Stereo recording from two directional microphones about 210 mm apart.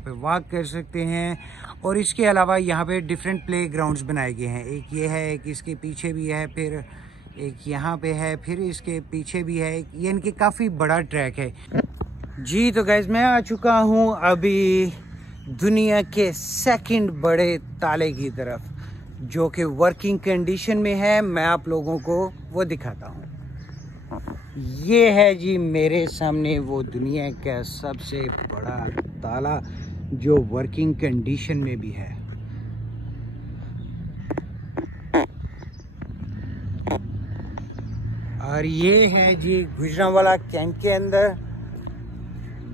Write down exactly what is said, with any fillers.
Walk कर सकते हैं। और इसके अलावा यहाँ पे डिफरेंट प्ले ग्राउंड्स बनाए गए हैं। एक ये है, एक इसके पीछे भी है, फिर एक यहाँ पे है, फिर इसके पीछे भी है। ये इनके काफ़ी बड़ा ट्रैक है जी। तो गाइज मैं आ चुका हूँ अभी दुनिया के सेकंड बड़े ताले की तरफ, जो कि वर्किंग कंडीशन में है। मैं आप लोगों को वो दिखाता हूँ। ये है जी मेरे सामने वो दुनिया का सबसे बड़ा ताला जो वर्किंग कंडीशन में भी है। और ये है जी गुजरांवाला कैंप के अंदर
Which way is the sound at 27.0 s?
25° left (ahead or behind).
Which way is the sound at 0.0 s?
Centre (ahead or behind).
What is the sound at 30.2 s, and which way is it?
Speech, 10° left (ahead or behind).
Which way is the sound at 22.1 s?
Centre (ahead or behind).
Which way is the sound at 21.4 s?
Centre (ahead or behind).